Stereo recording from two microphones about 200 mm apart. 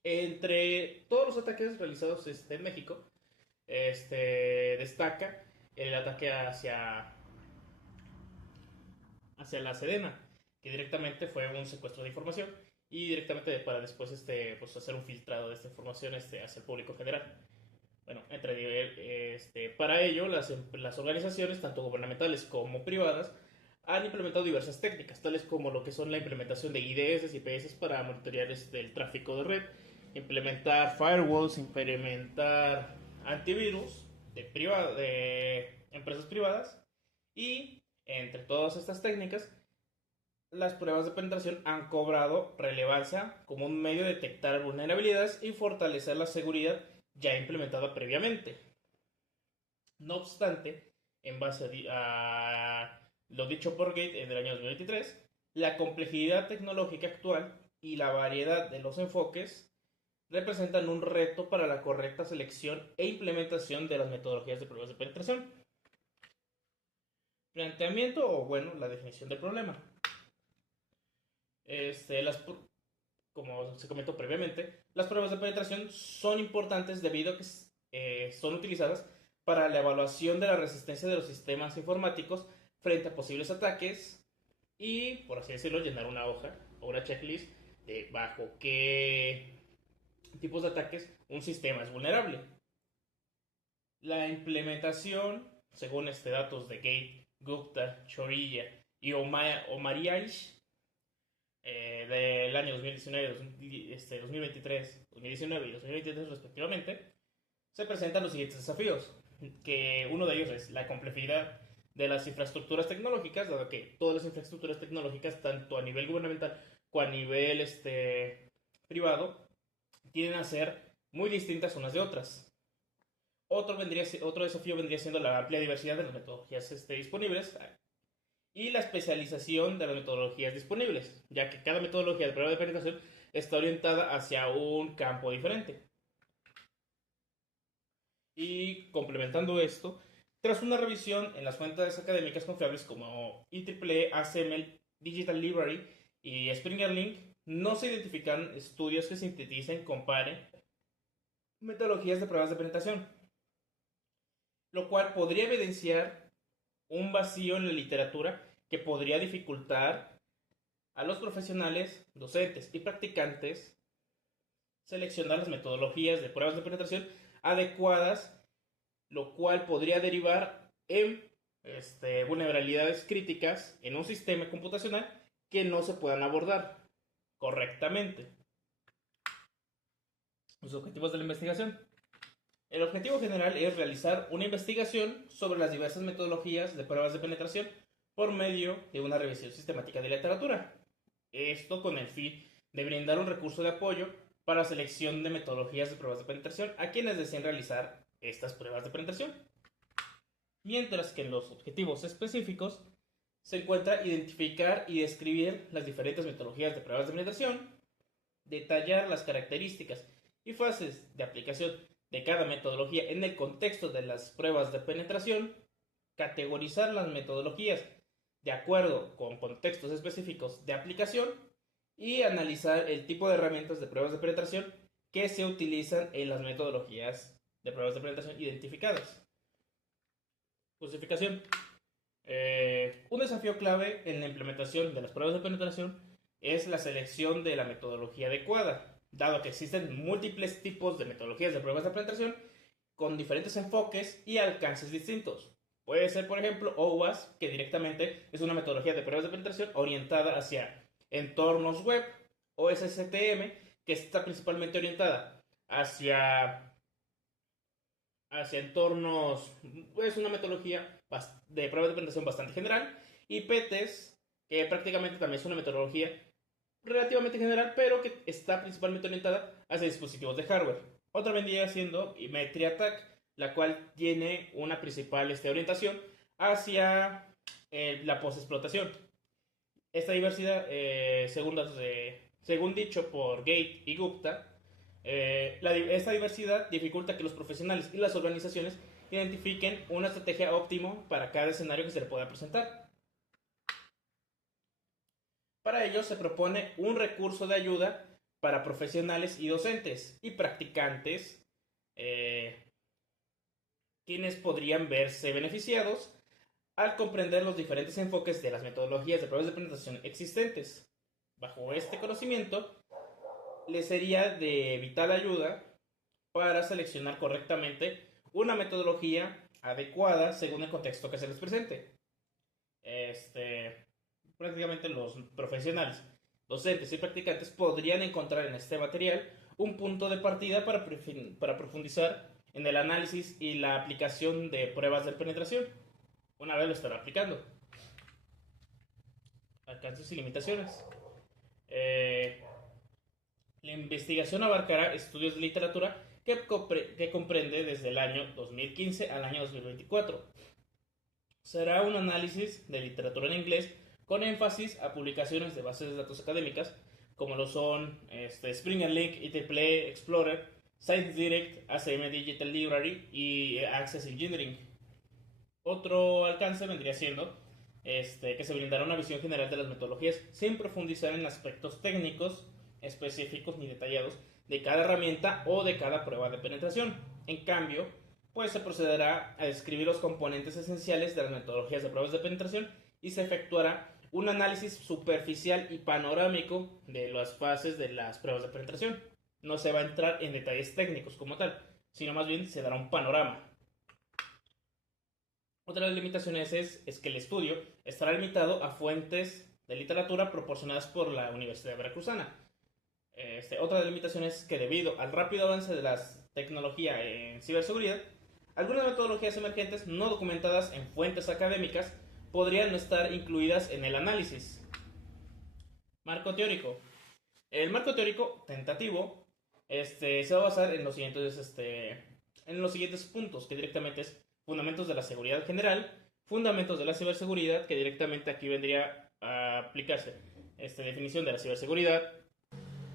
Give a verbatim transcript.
Entre todos los ataques realizados este, en México, este, destaca el ataque hacia, hacia la Sedena, que directamente fue un secuestro de información y directamente para después este, pues, hacer un filtrado de esta información este, hacia el público general. Bueno, entre, este, para ello, las, las organizaciones, tanto gubernamentales como privadas, han implementado diversas técnicas, tales como lo que son la implementación de I D S y I P S para monitorear este, el tráfico de red, implementar firewalls, implementar antivirus de, privado, de empresas privadas, y entre todas estas técnicas, las pruebas de penetración han cobrado relevancia como un medio de detectar vulnerabilidades y fortalecer la seguridad ya implementada previamente. No obstante, en base a, a lo dicho por Gates en el año dos mil veintitrés, la complejidad tecnológica actual y la variedad de los enfoques representan un reto para la correcta selección e implementación de las metodologías de pruebas de penetración. Planteamiento o, bueno, la definición del problema. Este, las, como se comentó previamente, las pruebas de penetración son importantes debido a que eh, son utilizadas para la evaluación de la resistencia de los sistemas informáticos frente a posibles ataques y, por así decirlo, llenar una hoja o una checklist de bajo qué tipos de ataques un sistema es vulnerable. La implementación, según este datos de Gate, Gupta, Chorilla y Omariaish, eh, del año dos mil diecinueve, este, dos mil veintitrés, dos mil diecinueve y dos mil veintitrés respectivamente, se presentan los siguientes desafíos, que uno de ellos es la complejidad de las infraestructuras tecnológicas, dado que todas las infraestructuras tecnológicas, tanto a nivel gubernamental como a nivel este, privado, tienden a ser muy distintas unas de otras. Otro, vendría, otro desafío vendría siendo la amplia diversidad de las metodologías este, disponibles y la especialización de las metodologías disponibles, ya que cada metodología de prueba de penetración está orientada hacia un campo diferente. Y complementando esto, tras una revisión en las fuentes académicas confiables como I triple E, A C M L, Digital Library y SpringerLink, no se identifican estudios que sinteticen, comparen metodologías de pruebas de penetración, lo cual podría evidenciar un vacío en la literatura que podría dificultar a los profesionales, docentes y practicantes seleccionar las metodologías de pruebas de penetración adecuadas, lo cual podría derivar en este, vulnerabilidades críticas en un sistema computacional que no se puedan abordar correctamente. Los objetivos de la investigación. El objetivo general es realizar una investigación sobre las diversas metodologías de pruebas de penetración por medio de una revisión sistemática de la literatura. Esto con el fin de brindar un recurso de apoyo para la selección de metodologías de pruebas de penetración a quienes deseen realizar estas pruebas de penetración. Mientras que en los objetivos específicos se encuentra identificar y describir las diferentes metodologías de pruebas de penetración, detallar las características y fases de aplicación de cada metodología en el contexto de las pruebas de penetración, categorizar las metodologías de acuerdo con contextos específicos de aplicación y analizar el tipo de herramientas de pruebas de penetración que se utilizan en las metodologías de pruebas de penetración identificadas. Justificación. Eh, un desafío clave en la implementación de las pruebas de penetración es la selección de la metodología adecuada, dado que existen múltiples tipos de metodologías de pruebas de penetración con diferentes enfoques y alcances distintos. Puede ser, por ejemplo, O W A S P, que directamente es una metodología de pruebas de penetración orientada hacia entornos web, o S S T M, que está principalmente orientada hacia, hacia entornos, es una metodología de pruebas de penetración bastante general, y P T E S, que prácticamente también es una metodología relativamente general, pero que está principalmente orientada hacia dispositivos de hardware. Otra vendría siendo Imetry Attack, la cual tiene una principal este, orientación hacia eh, la postexplotación. Esta diversidad, eh, según, eh, según dicho por Gate y Gupta, eh, la, esta diversidad dificulta que los profesionales y las organizaciones identifiquen una estrategia óptima para cada escenario que se le pueda presentar. Para ello se propone un recurso de ayuda para profesionales y docentes y practicantes, eh, quienes podrían verse beneficiados al comprender los diferentes enfoques de las metodologías de pruebas de penetración existentes. Bajo este conocimiento, les sería de vital ayuda para seleccionar correctamente una metodología adecuada según el contexto que se les presente. Este, prácticamente los profesionales, docentes y practicantes podrían encontrar en este material un punto de partida para, para profundizar en el análisis y la aplicación de pruebas de penetración, una vez lo estará aplicando. Alcances y limitaciones. Eh, la investigación abarcará estudios de literatura que, compre que comprende desde el año dos mil quince al año dos mil veinticuatro. Será un análisis de literatura en inglés con énfasis a publicaciones de bases de datos académicas, como lo son este, Springer Link, I triple E Explorer, Science Direct, A C M Digital Library y Access Engineering. Otro alcance vendría siendo este, que se brindará una visión general de las metodologías sin profundizar en aspectos técnicos específicos ni detallados de cada herramienta o de cada prueba de penetración. En cambio, pues se procederá a describir los componentes esenciales de las metodologías de pruebas de penetración y se efectuará un análisis superficial y panorámico de las fases de las pruebas de penetración. No se va a entrar en detalles técnicos como tal, sino más bien se dará un panorama. Otra de las limitaciones es, es que el estudio estará limitado a fuentes de literatura proporcionadas por la Universidad Veracruzana. Este, otra de las limitaciones es que debido al rápido avance de la tecnología en ciberseguridad, algunas metodologías emergentes no documentadas en fuentes académicas podrían no estar incluidas en el análisis. Marco teórico. El marco teórico tentativo este, se va a basar en los siguientes, este, en los siguientes puntos, que directamente es fundamentos de la seguridad general, fundamentos de la ciberseguridad, que directamente aquí vendría a aplicarse este, definición de la ciberseguridad,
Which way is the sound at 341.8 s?
40° left (ahead or behind).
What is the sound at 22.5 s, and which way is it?
Speech, 40° left (ahead or behind).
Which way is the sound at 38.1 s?
40° left (ahead or behind).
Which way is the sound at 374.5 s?
40° left (ahead or behind).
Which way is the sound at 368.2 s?
40° left (ahead or behind).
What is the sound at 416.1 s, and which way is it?
Speech, 35° left (ahead or behind).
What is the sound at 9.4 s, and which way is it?
Speech, 35° left (ahead or behind).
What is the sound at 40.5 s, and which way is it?
Speech, 40° left (ahead or behind).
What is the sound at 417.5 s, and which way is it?
Speech, 35° left (ahead or behind).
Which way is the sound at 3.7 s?
40° left (ahead or behind).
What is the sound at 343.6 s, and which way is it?
Speech, 40° left (ahead or behind).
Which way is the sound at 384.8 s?
40° left (ahead or behind).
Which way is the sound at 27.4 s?
40° left (ahead or behind).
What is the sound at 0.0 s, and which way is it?
Speech, 40° left (ahead or behind).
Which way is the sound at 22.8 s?
40° left (ahead or behind).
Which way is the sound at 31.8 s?
35° left (ahead or behind).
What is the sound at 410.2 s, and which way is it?
Speech, 40° left (ahead or behind).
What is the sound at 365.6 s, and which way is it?
Speech, 35° left (ahead or behind).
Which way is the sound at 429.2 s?
35° left (ahead or behind).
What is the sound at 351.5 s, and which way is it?
Speech, 40° left (ahead or behind).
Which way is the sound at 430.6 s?
35° left (ahead or behind).